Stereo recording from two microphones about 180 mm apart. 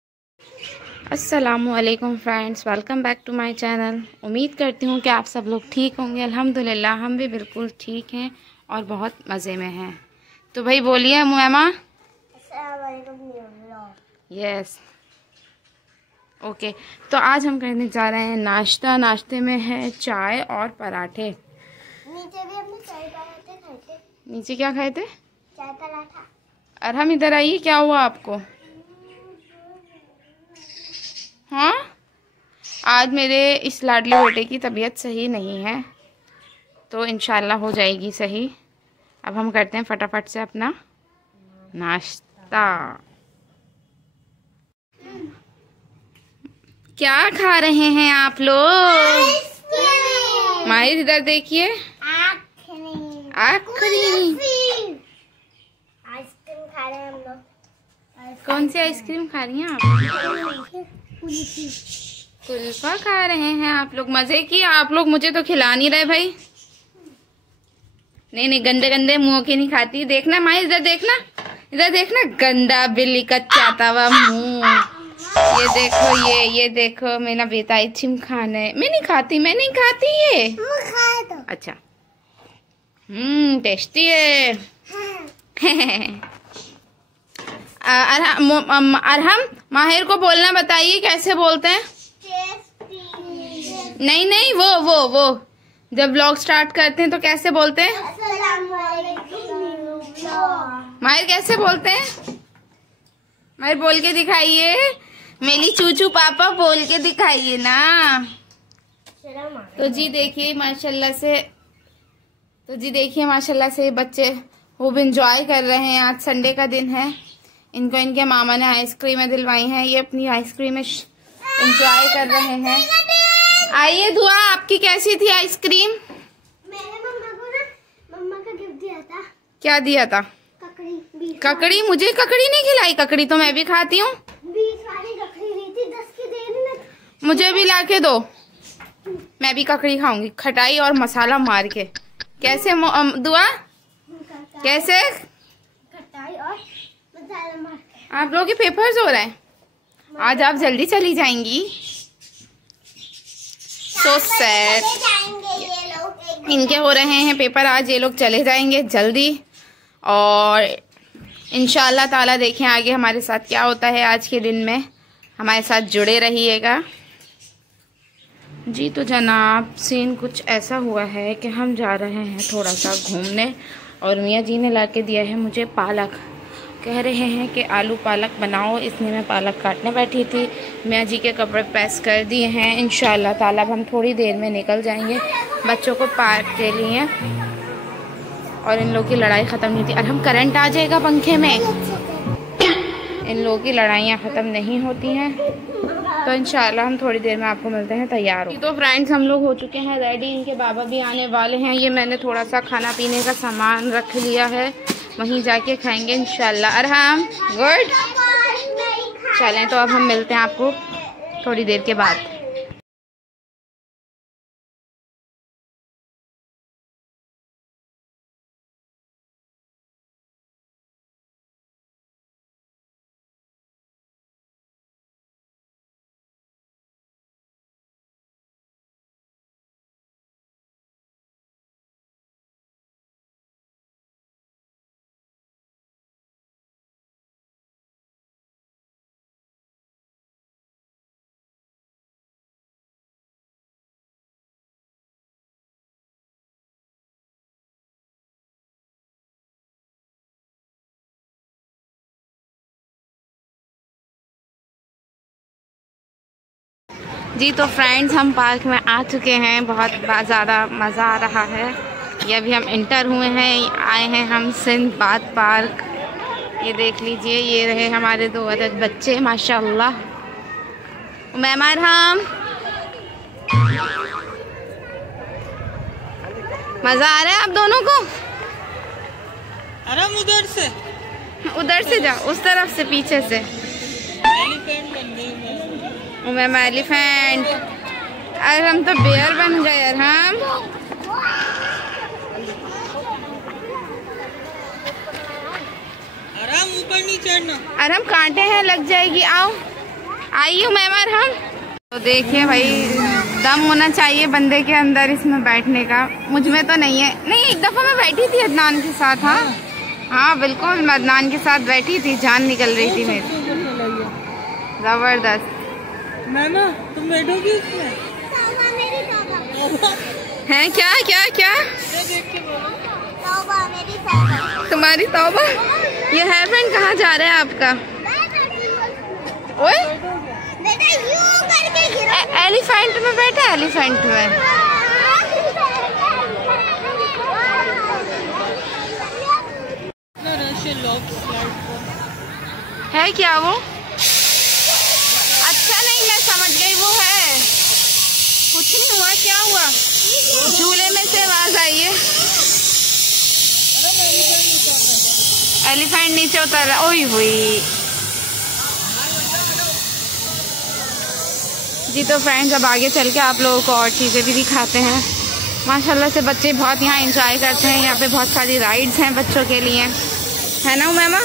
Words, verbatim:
अस्सलामुअलैकुम friends, welcome back to my channel. उम्मीद करती हूँ कि आप सब लोग ठीक होंगे। अल्हम्दुलिल्लाह हम भी बिल्कुल ठीक हैं और बहुत मज़े में हैं। तो भाई बोलिए मुएमा। Yes okay. तो आज हम करने जा रहे हैं नाश्ता। नाश्ते में है चाय और पराठे। नीचे भी हमने चाय पराठे खाए थे। नीचे क्या खाए थे? चाय पराठा। और हम इधर आइए, क्या हुआ आपको? हाँ, आज मेरे इस लाडले बेटे की तबीयत सही नहीं है, तो इंशाल्लाह हो जाएगी सही। अब हम करते हैं फटाफट से अपना नाश्ता। क्या खा रहे हैं आप लोग? माहिर इधर देखिए। आइसक्रीम खा रहे हैं हम लोग। कौन सी आइसक्रीम खा रही हैं आप? कुल्फा खा रहे हैं आप लोग। मजे की आप लोग, मुझे तो खिला नहीं रहे भाई। नहीं नहीं, गंदे गंदे मुंह की नहीं खाती। देखना माही, इधर देखना, इधर देखना, गंदा बिल्ली का चाता हुआ मुंह। ये देखो, ये ये देखो मेरा बेटा आइसक्रीम खाना है। मैं नहीं खाती, मैं नहीं खाती ये। अच्छा, हम्म टेस्टी है। अरहम, अरहम माहिर को बोलना बताइए कैसे बोलते हैं। नहीं नहीं, वो वो वो जब व्लॉग स्टार्ट करते हैं तो कैसे बोलते हैं? माहिर कैसे बोलते हैं? माहिर बोल के दिखाइए। मेरी चूचू पापा बोल के दिखाइए ना। तो जी देखिए माशाल्लाह से, तो जी देखिए माशाल्लाह से बच्चे खूब इंजॉय कर रहे हैं। आज संडे का दिन है। इनको इनके मामा ने आइसक्रीमें दिलवाई हैं। ये अपनी आइसक्रीमें एंजॉय कर रहे हैं। आइए दुआ, आपकी कैसी थी आइसक्रीम? मैंने मम्मा को ना मम्मा का गिफ्ट दिया था। क्या दिया था? ककड़ी। ककड़ी? मुझे ककड़ी नहीं खिलाई। ककड़ी तो मैं भी खाती हूँ। बीस वाली ककड़ी ली थी, दस की दे दी ना। मुझे भी ला के दो, मैं भी ककड़ी खाऊंगी, खटाई और मसाला मार के। कैसे दुआ? कैसे? खटाई और आप लोगों के पेपर्स हो रहे हैं आज, आप जल्दी चली जाएंगी। So sad. इनके हो रहे हैं पेपर आज, ये लोग चले जाएंगे जल्दी। और इंशाल्लाह ताला देखें आगे हमारे साथ क्या होता है। आज के दिन में हमारे साथ जुड़े रहिएगा जी। तो जनाब सीन कुछ ऐसा हुआ है कि हम जा रहे हैं थोड़ा सा घूमने, और मियाँ जी ने ला के दिया है मुझे पालक। कह रहे हैं कि आलू पालक बनाओ, इसलिए मैं पालक काटने बैठी थी। मियाँ जी के कपड़े प्रेस कर दिए हैं। इंशाल्लाह ताला हम थोड़ी देर में निकल जाएंगे बच्चों को पार्क के लिए। और इन लोगों की लड़ाई ख़त्म नहीं होती। और हम करंट आ जाएगा पंखे में, इन लोगों की लड़ाइयाँ ख़त्म नहीं होती हैं। तो इंशाल्लाह हम थोड़ी देर में आपको मिलते हैं तैयार हो। तो फ्रेंड्स हम लोग हो चुके हैं रेडी, इनके बाबा भी आने वाले हैं। ये मैंने थोड़ा सा खाना पीने का सामान रख लिया है, वहीं जाके खाएंगे इंशाल्लाह। अरहम गुड, चलें तो अब हम मिलते हैं आपको थोड़ी देर के बाद। जी तो फ्रेंड्स हम पार्क में आ चुके हैं, बहुत ज़्यादा मज़ा आ रहा है। ये अभी हम इंटर हुए हैं, आए हैं हम सिंदबाद पार्क। ये देख लीजिए, ये रहे हमारे दो अदद बच्चे माशाल्लाह। उमैमा हम मज़ा आ रहा है आप दोनों को? अरे उधर से उधर से जाओ, उस तरफ से पीछे से। उमैमा एलिफेंट, और हम तो बेयर बन गए यार। हम आराम ऊपर नहीं चढ़ना, और हम कांटे हैं लग जाएगी। आओ आइए उमैमा। हम तो देखिए भाई, दम होना चाहिए बंदे के अंदर इसमें बैठने का, मुझ में तो नहीं है। नहीं, एक दफ़ा मैं बैठी थी अदनान के साथ। हाँ हाँ बिल्कुल, मैं अदनान के साथ बैठी थी, जान निकल रही थी मेरी, ज़बरदस्त। मैमा तुम बैठोगी इसमें? हैं क्या क्या क्या तुम्हारी तौबा। ये हेयरबैंड कहाँ जा रहा है आपका? ओए एलिफेंट में बैठा, एलिफेंट में। है क्या वो? अच्छा नहीं, मैं समझ गई वो है। कुछ नहीं हुआ, क्या हुआ? झूले में से आवाज आई है। एलिफेंट नीचे उतर रहा। ओई हुई जी। तो फ्रेंड्स अब आगे चल के आप लोगों को और चीज़ें भी दिखाते हैं। माशाल्लाह से बच्चे बहुत यहाँ एंजॉय करते हैं। यहाँ पे बहुत सारी राइड्स हैं बच्चों के लिए, है ना उमैमा?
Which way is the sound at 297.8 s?
15° left (ahead or behind).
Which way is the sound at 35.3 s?
10° right (ahead or behind).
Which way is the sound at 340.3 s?
70° left (ahead or behind).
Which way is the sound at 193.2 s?
5° right (ahead or behind).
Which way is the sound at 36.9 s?
Centre (ahead or behind).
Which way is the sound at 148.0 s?
10° right (ahead or behind).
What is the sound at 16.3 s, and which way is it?
A woman's voice, 5° left (ahead or behind).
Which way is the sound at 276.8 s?
Centre (ahead or behind).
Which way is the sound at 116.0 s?
15° left (ahead or behind).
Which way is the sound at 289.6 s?
15° right (ahead or behind).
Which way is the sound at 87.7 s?
Centre (ahead or behind).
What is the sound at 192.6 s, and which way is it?
Cough, centre (ahead or behind).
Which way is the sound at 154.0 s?
5° left (ahead or behind).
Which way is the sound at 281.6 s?
Centre (ahead or behind).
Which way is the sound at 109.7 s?
30° left (ahead or behind).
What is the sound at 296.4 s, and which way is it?
Speech, 55° left (ahead or behind).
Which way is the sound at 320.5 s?
5° left (ahead or behind).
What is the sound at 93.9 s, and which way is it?
A woman's voice, centre (ahead or behind).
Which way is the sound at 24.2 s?
5° right (ahead or behind).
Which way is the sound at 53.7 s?
20° left (ahead or behind).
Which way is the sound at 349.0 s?
Centre (ahead or behind).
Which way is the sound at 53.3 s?
5° left (ahead or behind).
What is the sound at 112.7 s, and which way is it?
A woman's voice, 25° left (ahead or behind).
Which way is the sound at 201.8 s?
10° right (ahead or behind).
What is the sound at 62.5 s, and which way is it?
Speech, 15° left (ahead or behind).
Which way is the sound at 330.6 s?
55° right (ahead or behind).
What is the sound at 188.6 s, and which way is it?
A woman's voice, 5° right (ahead or behind).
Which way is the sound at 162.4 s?
Centre (ahead or behind).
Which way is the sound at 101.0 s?
Centre (ahead or behind).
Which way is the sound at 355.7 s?
Centre (ahead or behind).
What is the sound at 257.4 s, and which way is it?
A woman's voice, centre (ahead or behind).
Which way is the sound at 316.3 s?
90° left.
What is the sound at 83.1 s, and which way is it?
A woman's voice, 5° left (ahead or behind).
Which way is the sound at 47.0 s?
Centre (ahead or behind).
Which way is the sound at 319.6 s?
70° left (ahead or behind).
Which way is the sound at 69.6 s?
5° left (ahead or behind).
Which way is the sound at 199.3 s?
35° right (ahead or behind).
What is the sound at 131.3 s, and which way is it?
A woman's voice, centre (ahead or behind).